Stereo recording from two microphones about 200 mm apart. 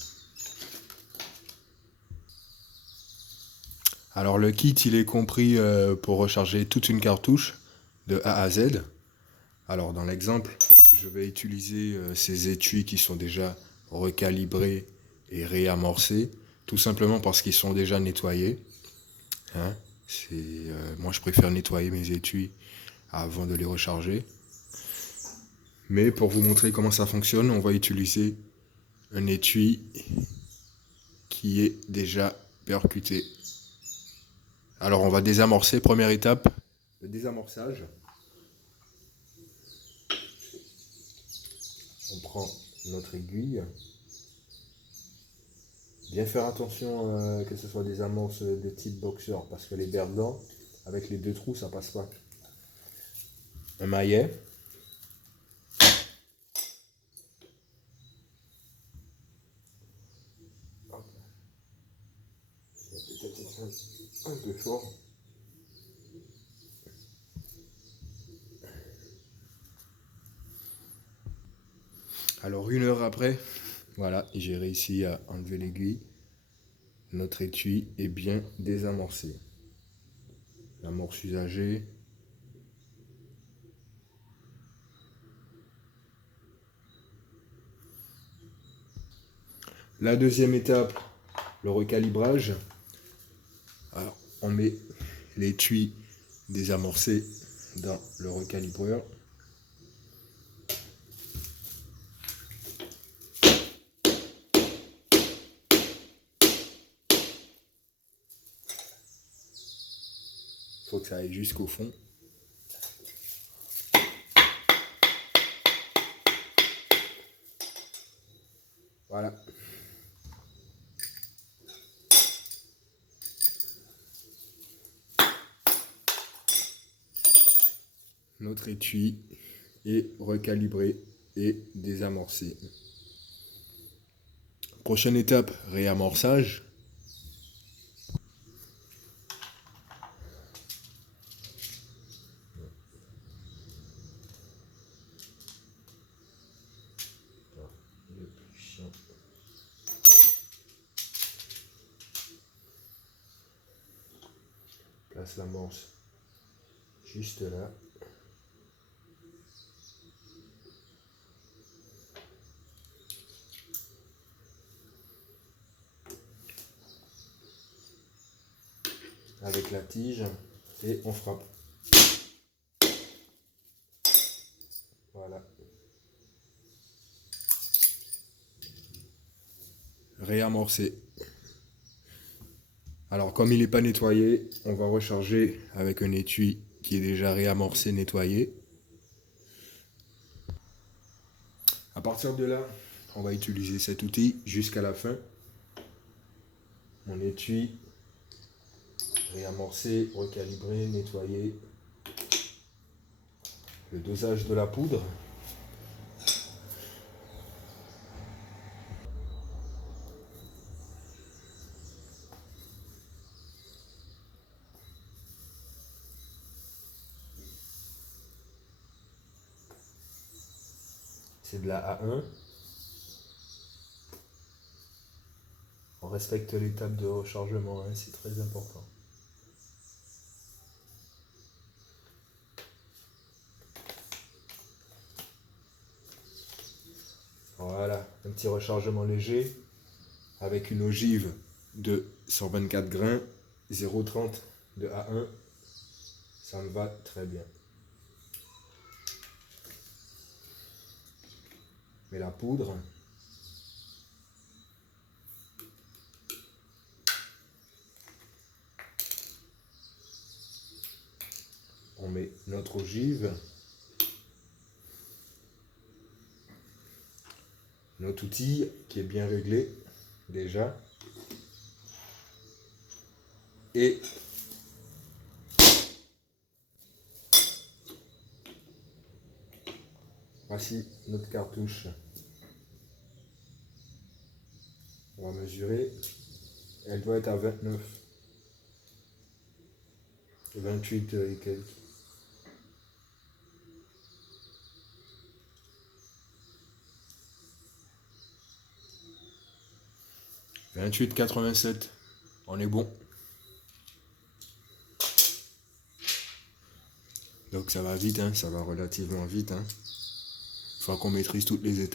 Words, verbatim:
Alors le kit, il est compris euh, pour recharger toute une cartouche de A à Z. Alors dans l'exemple, je vais utiliser euh, ces étuis qui sont déjà recalibrés et réamorcés, tout simplement parce qu'ils sont déjà nettoyés. Hein, c'est, euh, moi je préfère nettoyer mes étuis avant de les recharger. Mais pour vous montrer comment ça fonctionne, on va utiliser un étui qui est déjà percuté. Alors on va désamorcer, première étape, le désamorçage. On prend notre aiguille. Bien faire attention euh, que ce soit des amorces de type boxeur, parce que les berdants, avec les deux trous, ça passe pas. Un maillet. Un peu fort. Alors une heure après, voilà, j'ai réussi à enlever l'aiguille. Notre étui est bien désamorcé. L'amorce usagée. La deuxième étape, le recalibrage. Alors, on met l'étui désamorcé dans le recalibreur. Il faut que ça aille jusqu'au fond. Voilà. Notre étui est recalibré et désamorcé. Prochaine étape, réamorçage. Place l'amorce juste là. Avec la tige et on frappe. Voilà. Réamorcer. Alors comme il n'est pas nettoyé, on va recharger avec un étui qui est déjà réamorcé, nettoyé. À partir de là, on va utiliser cet outil jusqu'à la fin. Mon étui réamorcé, recalibré, nettoyé. Le dosage de la poudre. C'est de la A un. On respecte l'étape de rechargement, hein, c'est très important. Voilà, un petit rechargement léger avec une ogive de cent vingt-quatre grains, zéro virgule trente de A un. Ça me va très bien. Mais la poudre, on met notre ogive, notre outil qui est bien réglé déjà, et voici notre cartouche. On va mesurer. Elle doit être à vingt-neuf. vingt-huit et quelques. vingt-huit virgule quatre-vingt-sept. On est bon. Donc ça va vite, hein, ça va relativement vite. Hein. Une fois qu'on maîtrise toutes les étapes.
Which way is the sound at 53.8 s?
30° left (ahead or behind).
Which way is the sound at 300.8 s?
35° left (ahead or behind).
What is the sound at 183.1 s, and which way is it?
Speech, 50° left (ahead or behind).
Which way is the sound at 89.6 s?
35° left (ahead or behind).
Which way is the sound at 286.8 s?
35° left (ahead or behind).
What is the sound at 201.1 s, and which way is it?
Speech, 30° left (ahead or behind).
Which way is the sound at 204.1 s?
30° left (ahead or behind).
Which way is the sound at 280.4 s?
30° left (ahead or behind).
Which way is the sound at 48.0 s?
35° left (ahead or behind).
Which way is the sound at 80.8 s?
45° left (ahead or behind).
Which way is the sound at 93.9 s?
50° left (ahead or behind).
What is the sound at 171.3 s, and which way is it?
Speech, 40° left (ahead or behind).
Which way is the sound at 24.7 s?
45° left (ahead or behind).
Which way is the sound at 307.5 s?
30° left (ahead or behind).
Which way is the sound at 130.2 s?
45° left (ahead or behind).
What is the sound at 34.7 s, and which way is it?
Speech, 40° left (ahead or behind).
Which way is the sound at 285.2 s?
50° left (ahead or behind).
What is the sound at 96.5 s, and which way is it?
Speech, 40° left (ahead or behind).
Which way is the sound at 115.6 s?
25° left (ahead or behind).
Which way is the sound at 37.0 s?
45° left (ahead or behind).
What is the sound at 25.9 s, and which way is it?
Speech, 50° left (ahead or behind).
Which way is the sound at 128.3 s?
45° left (ahead or behind).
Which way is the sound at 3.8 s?
30° left (ahead or behind).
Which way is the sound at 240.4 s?
40° left (ahead or behind).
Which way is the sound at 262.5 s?
35° left (ahead or behind).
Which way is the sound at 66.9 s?
35° left (ahead or behind).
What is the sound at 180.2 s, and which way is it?
Speech, 40° left (ahead or behind).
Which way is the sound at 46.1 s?
35° left (ahead or behind).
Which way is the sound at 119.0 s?
45° left (ahead or behind).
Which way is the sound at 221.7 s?
25° left (ahead or behind).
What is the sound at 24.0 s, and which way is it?
Speech, 40° left (ahead or behind).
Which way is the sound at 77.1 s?
40° left (ahead or behind).